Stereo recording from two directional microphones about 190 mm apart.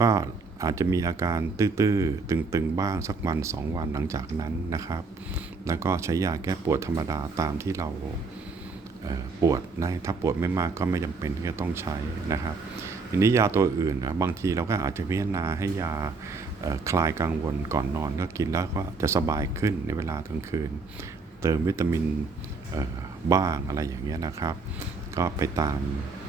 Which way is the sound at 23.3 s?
15° right (ahead or behind).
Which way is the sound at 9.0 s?
15° right (ahead or behind).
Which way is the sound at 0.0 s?
15° right (ahead or behind).